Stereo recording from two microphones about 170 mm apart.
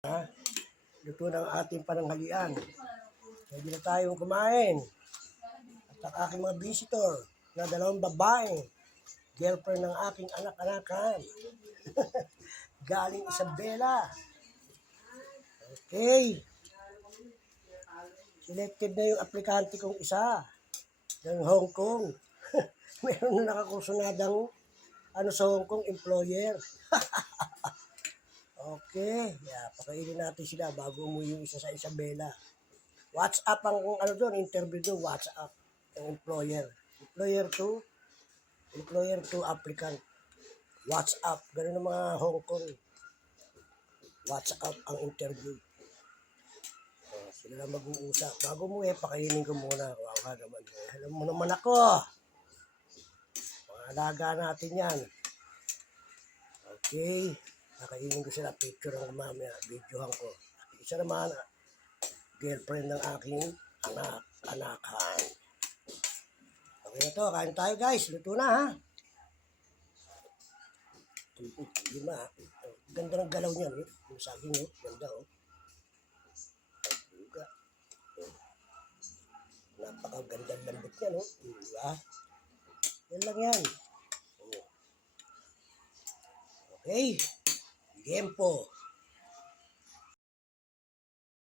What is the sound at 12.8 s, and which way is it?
Speech, 25° right (ahead or behind).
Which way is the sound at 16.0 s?
15° right (ahead or behind).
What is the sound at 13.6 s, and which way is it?
Speech, 10° right (ahead or behind).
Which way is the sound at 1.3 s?
10° right (ahead or behind).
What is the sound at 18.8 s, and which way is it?
Speech, 20° right (ahead or behind).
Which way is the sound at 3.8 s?
15° right (ahead or behind).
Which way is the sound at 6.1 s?
15° right (ahead or behind).